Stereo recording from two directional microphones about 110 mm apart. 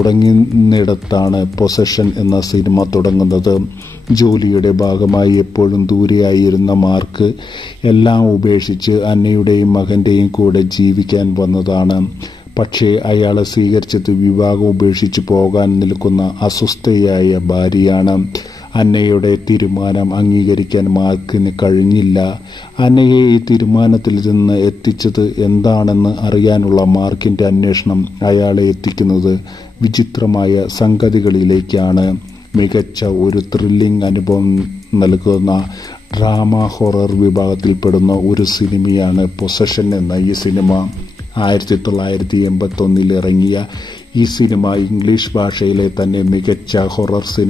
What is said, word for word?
തുടങ്ങുന്നിടത്താണ് possession എന്ന cinema തുടങ്ങുന്നത്. ജോലിയുടെ ഭാഗമായി എപ്പോഴും ദൂരെയായിരുന്ന മാർക്ക് എല്ലാം ഉപേക്ഷിച്ച് അന്നയുടെയും മകന്റെയും കൂടെ ജീവിക്കാൻ വന്നതാണ്. പക്ഷേ അയാളെ സ്വീകരിച്ചത് വിവാഹം ഉപേക്ഷിച്ച് പോകാൻ നിൽക്കുന്ന അസ്വസ്ഥയായ ഭാര്യയാണ്. അന്നയുടെ തീരുമാനം അംഗീകരിക്കാൻ മാർക്കിന് കഴിഞ്ഞില്ല. അന്നയെ ഈ തീരുമാനത്തിൽ നിന്ന് എത്തിച്ചത് എന്താണെന്ന് അറിയാനുള്ള മാർക്കിന്റെ അന്വേഷണം അയാളെ എത്തിക്കുന്നത് വിചിത്രമായ സംഗതികളിലേക്കാണ്. മികച്ച ഒരു ത്രില്ലിംഗ് അനുഭവം നൽകുന്ന ഡ്രാമ ഹൊറർ വിഭാഗത്തിൽപ്പെടുന്ന ഒരു സിനിമയാണ് പൊസഷൻ എന്ന ഈ സിനിമ. ആയിരത്തി തൊള്ളായിരത്തി എൺപത്തി ഒന്നിൽ ഇറങ്ങിയ ഈ സിനിമ ഇംഗ്ലീഷ് ഭാഷയിലെ തന്നെ മികച്ച ഹൊറർ സിനിമ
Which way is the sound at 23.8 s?
40° left (ahead or behind).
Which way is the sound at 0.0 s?
40° left (ahead or behind).